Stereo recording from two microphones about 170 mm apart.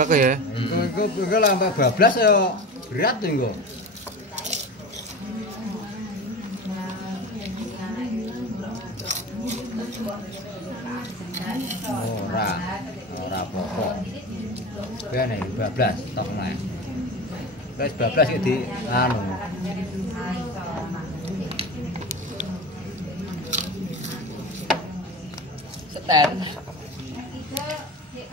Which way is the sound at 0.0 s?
50° right (ahead or behind).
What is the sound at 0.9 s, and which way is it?
Speech, 60° left (ahead or behind).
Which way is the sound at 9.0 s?
45° right (ahead or behind).